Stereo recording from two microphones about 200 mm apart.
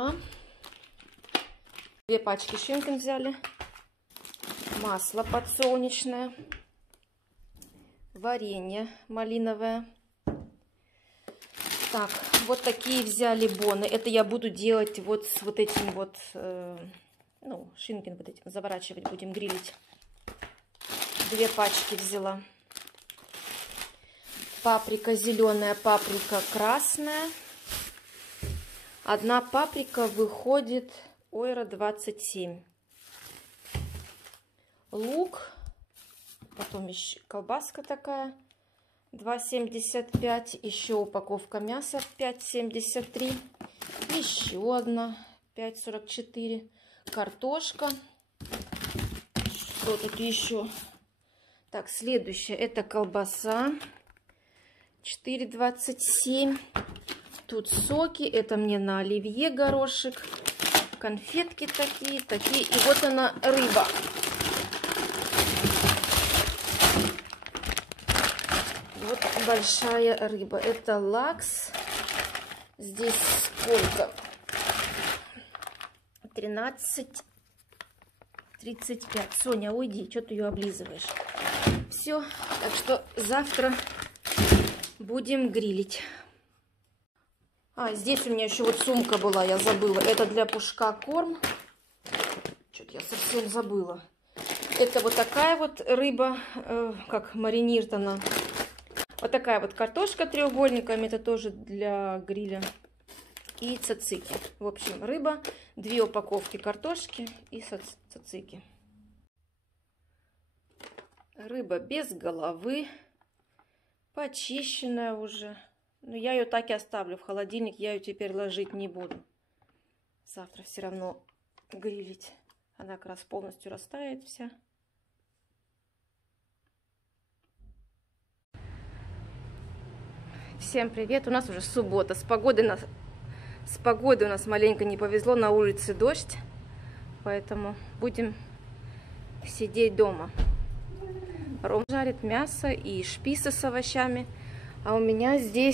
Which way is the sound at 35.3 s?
20° left (ahead or behind).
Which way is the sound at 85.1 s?
5° left (ahead or behind).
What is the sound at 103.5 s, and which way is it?
Speech, 10° left (ahead or behind).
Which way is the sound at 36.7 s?
20° left (ahead or behind).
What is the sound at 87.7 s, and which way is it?
Speech, 15° left (ahead or behind).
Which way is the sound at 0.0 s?
25° left (ahead or behind).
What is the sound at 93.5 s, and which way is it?
Speech, 20° left (ahead or behind).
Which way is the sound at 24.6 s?
20° left (ahead or behind).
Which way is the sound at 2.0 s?
20° left (ahead or behind).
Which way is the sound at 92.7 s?
25° left (ahead or behind).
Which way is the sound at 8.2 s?
15° left (ahead or behind).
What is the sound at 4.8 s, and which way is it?
Speech, 15° left (ahead or behind).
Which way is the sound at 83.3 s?
15° left (ahead or behind).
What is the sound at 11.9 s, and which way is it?
Speech, 15° left (ahead or behind).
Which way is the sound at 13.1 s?
Centre (ahead or behind).